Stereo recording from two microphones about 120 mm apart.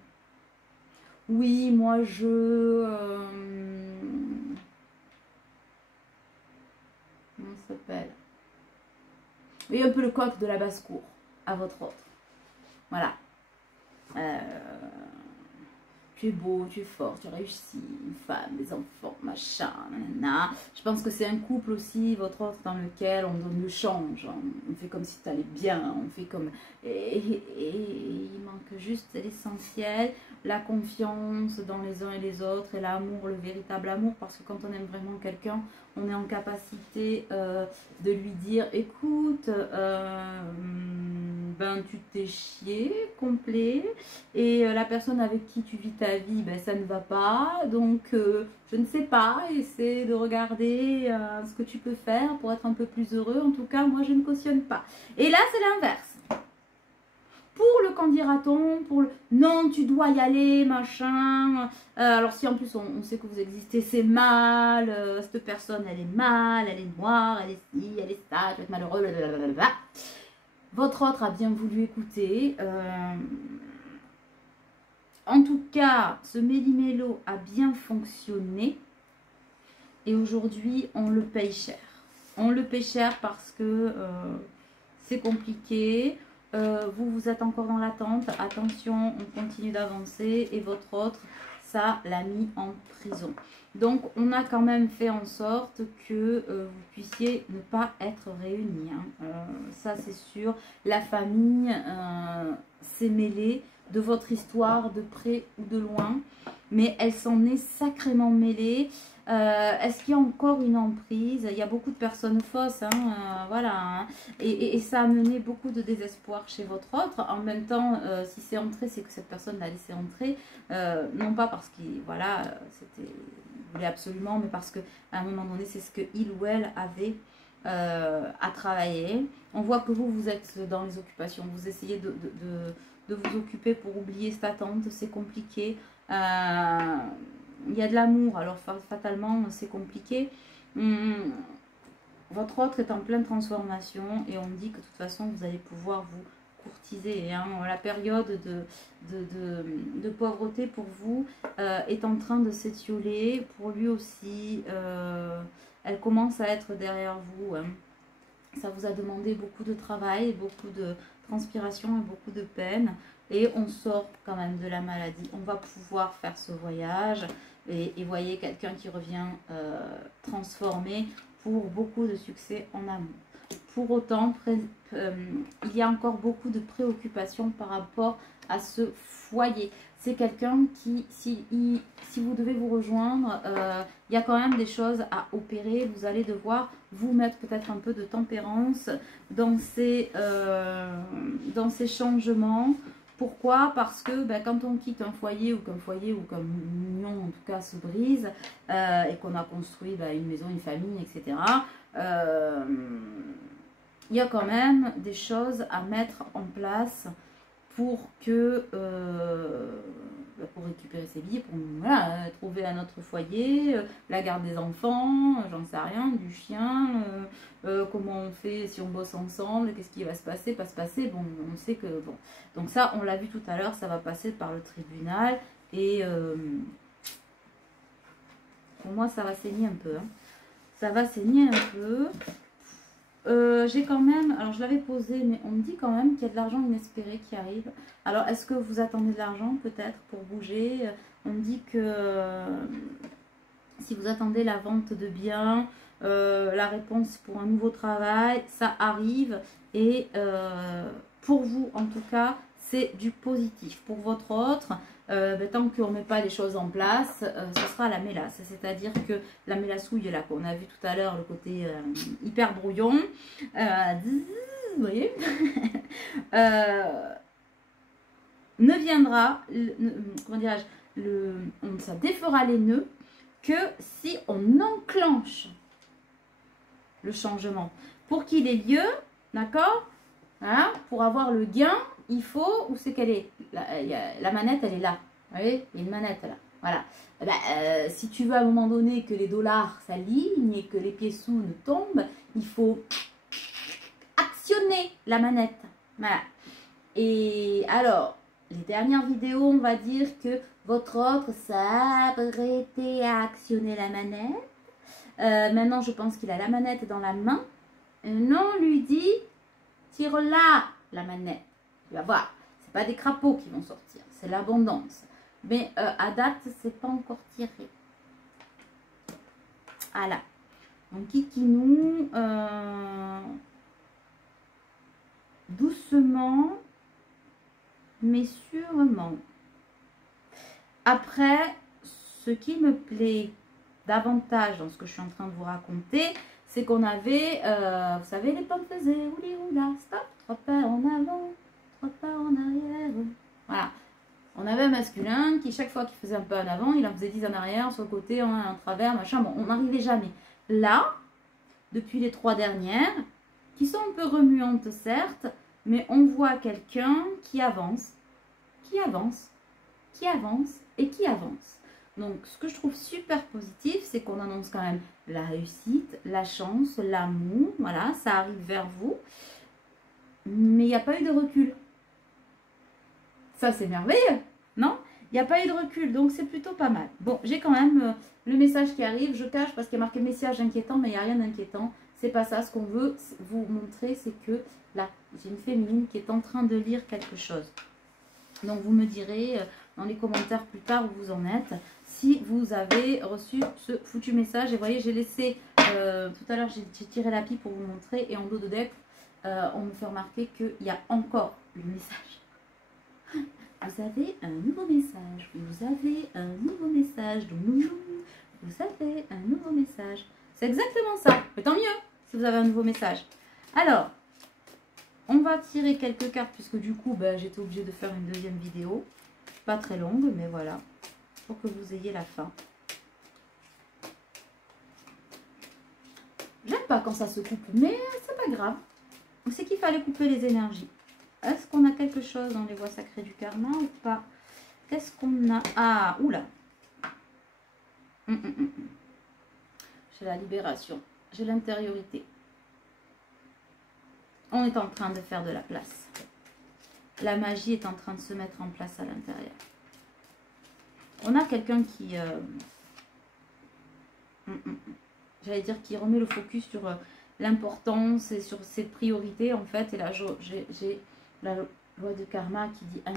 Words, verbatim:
Oui, moi je... Euh, comment ça s'appelle? Oui, un peu le coq de la basse-cour à votre autre. Voilà. Euh, tu es beau, tu es fort, tu as réussi, une femme, des enfants, machin, nanana. Je pense que c'est un couple aussi, votre autre, dans lequel on donne le change. On fait comme si tu allais bien, on fait comme... Et, et, et il manque juste l'essentiel, la confiance dans les uns et les autres, et l'amour, le véritable amour, parce que quand on aime vraiment quelqu'un, on est en capacité euh, de lui dire, écoute, euh, ben tu t'es chié, complet, et euh, la personne avec qui tu vis ta vie, ben ça ne va pas, donc euh, je ne sais pas, essaie de regarder euh, ce que tu peux faire pour être un peu plus heureux. En tout cas, moi je ne cautionne pas. Et là c'est l'inverse. Pour le qu'en dira-t-on, pour le non tu dois y aller, machin, euh, alors si en plus on, on sait que vous existez, c'est mal, euh, cette personne elle est mal, elle est noire, elle est ci, elle est ça, tu vas être malheureux, blablabla. Votre autre a bien voulu écouter, euh, en tout cas ce méli-mélo a bien fonctionné et aujourd'hui on le paye cher, on le paye cher parce que euh, c'est compliqué. Euh, vous, vous êtes encore dans l'attente, attention, on continue d'avancer et votre autre, ça l'a mis en prison. Donc, on a quand même fait en sorte que euh, vous puissiez ne pas être réunis. Hein. Euh, ça, c'est sûr. La famille euh, s'est mêlée de votre histoire, de près ou de loin, mais elle s'en est sacrément mêlée. Euh, Est-ce qu'il y a encore une emprise? Il y a beaucoup de personnes fausses, hein, euh, voilà, hein. et, et, et ça a mené beaucoup de désespoir chez votre autre. En même temps, euh, si c'est entré, c'est que cette personne l'a laissé entrer, euh, non pas parce qu'il voilà, c'était, il voulait absolument, mais parce qu'à un moment donné, c'est ce qu'il ou elle avait euh, à travailler. On voit que vous, vous êtes dans les occupations, vous essayez de, de, de, de vous occuper pour oublier cette attente, c'est compliqué. Euh, Il y a de l'amour, alors fatalement c'est compliqué. Hum, votre autre est en pleine transformation et on dit que de toute façon vous allez pouvoir vous courtiser. Hein. La période de, de, de, de pauvreté pour vous euh, est en train de s'étioler. Pour lui aussi, euh, elle commence à être derrière vous. Hein. Ça vous a demandé beaucoup de travail, beaucoup de transpiration et beaucoup de peine. Et on sort quand même de la maladie. On va pouvoir faire ce voyage. Et, et voyez quelqu'un qui revient euh, transformé pour beaucoup de succès en amour. Pour autant, pré, euh, il y a encore beaucoup de préoccupations par rapport à ce foyer. C'est quelqu'un qui, si, il, si vous devez vous rejoindre, euh, il y a quand même des choses à opérer. Vous allez devoir vous mettre peut-être un peu de tempérance dans ces, euh, dans ces changements. Pourquoi? Parce que ben, quand on quitte un foyer ou qu'un foyer ou qu'une union en tout cas se brise euh, et qu'on a construit ben, une maison, une famille, et cetera, euh, il y a quand même des choses à mettre en place pour que euh, ben, pour récupérer ses billets, pour voilà, trouver un autre foyer, euh, la garde des enfants, j'en sais rien, du chien, euh, euh, comment on fait si on bosse ensemble, qu'est-ce qui va se passer, pas se passer, bon, on sait que, bon, donc ça, on l'a vu tout à l'heure, ça va passer par le tribunal, et euh, pour moi, ça va saigner un peu, hein. Ça va saigner un peu, Euh, j'ai quand même, alors je l'avais posé, mais on me dit quand même qu'il y a de l'argent inespéré qui arrive. Alors, est-ce que vous attendez de l'argent peut-être pour bouger? On me dit que euh, si vous attendez la vente de biens, euh, la réponse pour un nouveau travail, ça arrive. Et euh, pour vous, en tout cas, c'est du positif. Pour votre autre, euh, ben, tant qu'on ne met pas les choses en place, euh, ce sera la mélasse. C'est-à-dire que la mélassouille, là, qu'on a vu tout à l'heure, le côté euh, hyper brouillon, euh, vous voyez, euh, ne viendra, ne, comment dirais-je, le, on, ça défera les nœuds que si on enclenche le changement. Pour qu'il ait lieu, d'accord, voilà, pour avoir le gain, il faut, où c'est qu'elle est, la, y a, la manette, elle est là. Vous voyez, il y a une manette là. Voilà. Ben, euh, si tu veux à un moment donné que les dollars s'alignent et que les pièces ne tombent, il faut actionner la manette. Voilà. Et alors, les dernières vidéos, on va dire que votre autre s'apprêtait à actionner la manette. Euh, maintenant, je pense qu'il a la manette dans la main. Et on lui dit, tire là la manette. Tu vas voir, c'est pas des crapauds qui vont sortir, c'est l'abondance. Mais euh, à date, c'est pas encore tiré. Voilà. Donc, Kikinou, euh, doucement, mais sûrement. Après, ce qui me plaît davantage dans ce que je suis en train de vous raconter, c'est qu'on avait, euh, vous savez, les pommes faisaient ouli oula, stop, trois pas en avant. Pas en arrière. Voilà. On avait un masculin qui, chaque fois qu'il faisait un pas en avant, il en faisait dix en arrière, sur le côté, en, en travers, machin. Bon, on n'arrivait jamais. Là, depuis les trois dernières, qui sont un peu remuantes, certes, mais on voit quelqu'un qui avance, qui avance, qui avance et qui avance. Donc, ce que je trouve super positif, c'est qu'on annonce quand même la réussite, la chance, l'amour. Voilà, ça arrive vers vous. Mais il n'y a pas eu de recul. Ça, c'est merveilleux, non? Il n'y a pas eu de recul, donc c'est plutôt pas mal. Bon, j'ai quand même euh, le message qui arrive. Je cache parce qu'il y a marqué message inquiétant, mais il n'y a rien d'inquiétant. C'est pas ça. Ce qu'on veut vous montrer, c'est que là, j'ai une féminine qui est en train de lire quelque chose. Donc, vous me direz euh, dans les commentaires plus tard où vous en êtes, si vous avez reçu ce foutu message. Et vous voyez, j'ai laissé, euh, tout à l'heure, j'ai tiré la pile pour vous montrer. Et en dos de deck, euh, on me fait remarquer qu'il y a encore le message. Vous avez un nouveau message, vous avez un nouveau message, vous avez un nouveau message. C'est exactement ça, mais tant mieux si vous avez un nouveau message. Alors, on va tirer quelques cartes puisque du coup, ben, j'étais obligée de faire une deuxième vidéo. Pas très longue, mais voilà, pour que vous ayez la fin. J'aime pas quand ça se coupe, mais c'est pas grave. C'est qu'il fallait couper les énergies. Est-ce qu'on a quelque chose dans les voies sacrées du karma ou pas? Qu'est-ce qu'on a? Ah, oula. Hum, hum, hum. J'ai la libération. J'ai l'intériorité. On est en train de faire de la place. La magie est en train de se mettre en place à l'intérieur. On a quelqu'un qui... Euh, hum, hum. J'allais dire qui remet le focus sur euh, l'importance et sur ses priorités en fait. Et là, j'ai... La loi de karma qui dit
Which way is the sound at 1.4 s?
20° left (ahead or behind).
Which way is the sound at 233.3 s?
5° left (ahead or behind).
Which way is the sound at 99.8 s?
10° left (ahead or behind).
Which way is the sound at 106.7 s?
10° left (ahead or behind).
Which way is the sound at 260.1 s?
10° left (ahead or behind).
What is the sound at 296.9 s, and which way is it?
A woman's voice, 25° left (ahead or behind).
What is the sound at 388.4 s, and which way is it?
Speech, 10° left (ahead or behind).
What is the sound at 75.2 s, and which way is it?
A woman's voice, 5° left (ahead or behind).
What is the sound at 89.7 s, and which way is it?
A woman's voice, 10° left (ahead or behind).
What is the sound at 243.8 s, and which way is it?
A woman's voice, 15° left (ahead or behind).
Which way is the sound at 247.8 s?
10° left (ahead or behind).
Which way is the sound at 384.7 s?
20° left (ahead or behind).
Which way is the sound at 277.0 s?
20° left (ahead or behind).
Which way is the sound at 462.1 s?
20° left (ahead or behind).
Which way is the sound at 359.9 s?
15° left (ahead or behind).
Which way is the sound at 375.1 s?
10° left (ahead or behind).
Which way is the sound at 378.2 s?
25° left (ahead or behind).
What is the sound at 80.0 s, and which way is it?
A woman's voice, 10° left (ahead or behind).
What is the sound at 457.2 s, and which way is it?
Speech, 5° left (ahead or behind).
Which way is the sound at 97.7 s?
10° left (ahead or behind).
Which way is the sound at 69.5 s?
10° left (ahead or behind).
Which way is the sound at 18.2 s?
15° left (ahead or behind).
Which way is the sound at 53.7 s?
15° left (ahead or behind).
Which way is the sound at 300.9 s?
25° left (ahead or behind).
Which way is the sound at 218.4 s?
15° left (ahead or behind).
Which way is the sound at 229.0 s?
15° left (ahead or behind).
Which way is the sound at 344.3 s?
15° left (ahead or behind).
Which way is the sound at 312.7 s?
20° left (ahead or behind).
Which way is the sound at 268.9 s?
10° left (ahead or behind).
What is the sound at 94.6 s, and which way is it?
A woman's voice, 10° left (ahead or behind).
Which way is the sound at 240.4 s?
20° left (ahead or behind).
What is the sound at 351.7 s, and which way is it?
A woman's voice, 15° left (ahead or behind).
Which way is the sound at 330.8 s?
10° left (ahead or behind).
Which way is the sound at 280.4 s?
25° left (ahead or behind).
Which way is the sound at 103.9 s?
15° left (ahead or behind).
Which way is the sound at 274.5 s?
20° left (ahead or behind).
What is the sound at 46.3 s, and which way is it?
Female singing, 15° left (ahead or behind).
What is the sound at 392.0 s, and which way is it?
Speech, 15° left (ahead or behind).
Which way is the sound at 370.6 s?
15° left (ahead or behind).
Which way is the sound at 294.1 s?
25° left (ahead or behind).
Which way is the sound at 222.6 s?
10° left (ahead or behind).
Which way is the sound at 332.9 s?
15° left (ahead or behind).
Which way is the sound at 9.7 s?
20° left (ahead or behind).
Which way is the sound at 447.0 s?
10° left (ahead or behind).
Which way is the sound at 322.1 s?
10° left (ahead or behind).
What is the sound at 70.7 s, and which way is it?
A woman's voice, 15° left (ahead or behind).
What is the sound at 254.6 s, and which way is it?
Speech, 10° left (ahead or behind).